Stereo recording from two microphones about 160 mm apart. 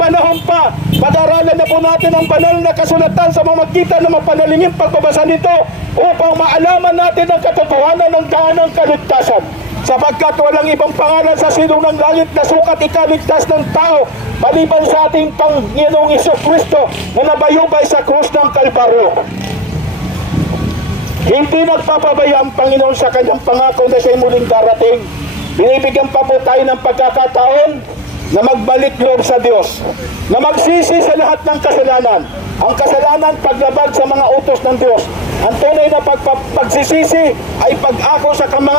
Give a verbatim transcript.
Panahon pa, pag-aralan na po natin ang banal na kasulatan sa mamagitan ng mapanalingin pagbabasa nito upang maalaman natin ang katotohanan ng daan ng kaligtasan. Sapagkat walang ibang pangalan sa silong ng langit na sukat ikaligtas ng tao maliban sa ating Panginoong Jesucristo na nabayubay sa krus ng Kalbaryo. Hindi nagpapabaya ang Panginoon sa kanyang pangako na siya'y muling darating. Binibigyan pa po tayo ng pagkakataon na magbalik loob sa Diyos, na magsisi sa lahat ng kasalanan. Ang kasalanan, paglabag sa mga utos ng Diyos. Ang tunay na pagpagsisisi ay pag-ako sa kamay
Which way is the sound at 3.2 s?
40° right (ahead or behind).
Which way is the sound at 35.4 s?
50° right (ahead or behind).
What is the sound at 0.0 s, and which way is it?
Vehicle, 55° right (ahead or behind).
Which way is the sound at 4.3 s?
55° right (ahead or behind).